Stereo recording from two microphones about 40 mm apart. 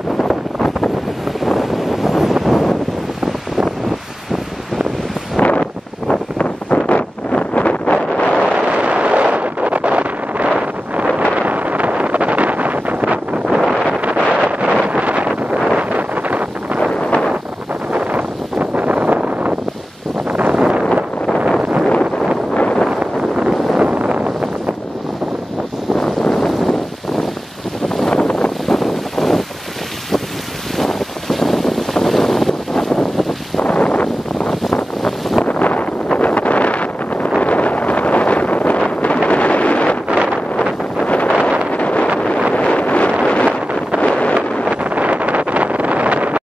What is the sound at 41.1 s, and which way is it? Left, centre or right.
Wind noise, left.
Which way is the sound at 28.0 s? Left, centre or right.
Left.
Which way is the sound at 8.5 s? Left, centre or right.
Right.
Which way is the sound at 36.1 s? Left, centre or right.
Left.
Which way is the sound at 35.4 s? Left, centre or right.
Left.